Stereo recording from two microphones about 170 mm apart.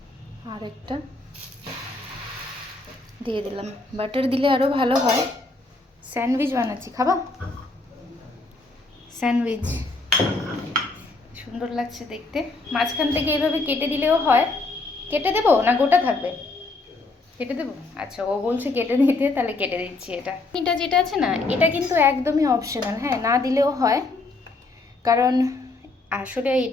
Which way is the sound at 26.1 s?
10° right (ahead or behind).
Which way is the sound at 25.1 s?
20° right (ahead or behind).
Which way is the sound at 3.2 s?
30° right (ahead or behind).